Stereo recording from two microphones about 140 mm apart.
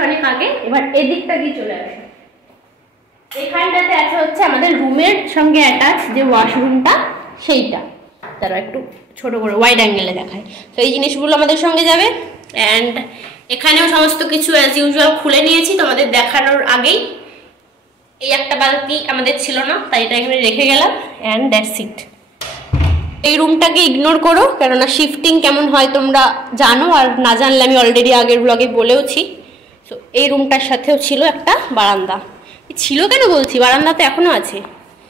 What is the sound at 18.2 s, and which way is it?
A woman's voice, 5° right (ahead or behind).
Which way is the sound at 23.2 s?
Centre (ahead or behind).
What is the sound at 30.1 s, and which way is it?
A woman's voice, 15° left (ahead or behind).